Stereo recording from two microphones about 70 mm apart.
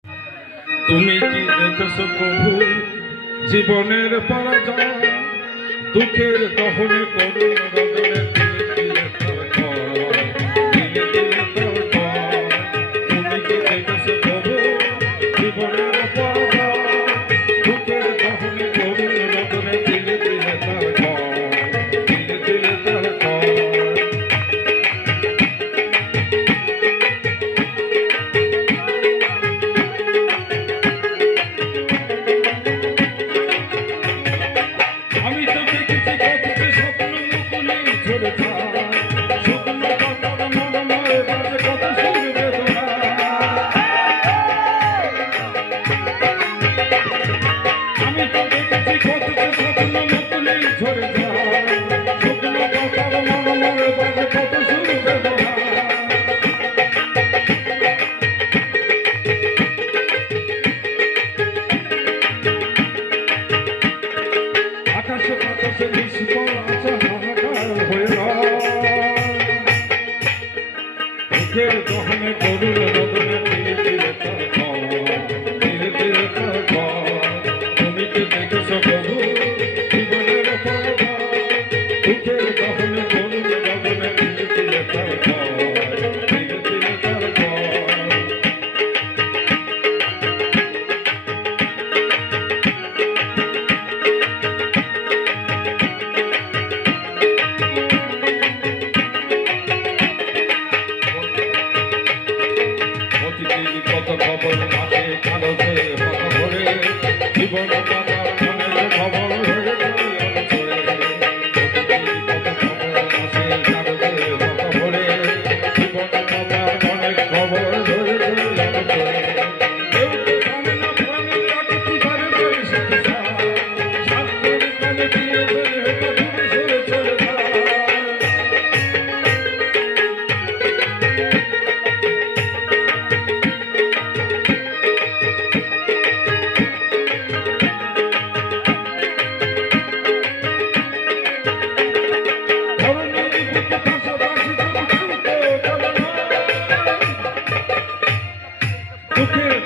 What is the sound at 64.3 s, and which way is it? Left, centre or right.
Music, left.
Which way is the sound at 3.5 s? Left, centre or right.
Left.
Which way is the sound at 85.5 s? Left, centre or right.
Left.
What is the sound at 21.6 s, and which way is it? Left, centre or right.
Music, left.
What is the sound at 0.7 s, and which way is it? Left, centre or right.
Music, left.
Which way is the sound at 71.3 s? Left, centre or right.
Left.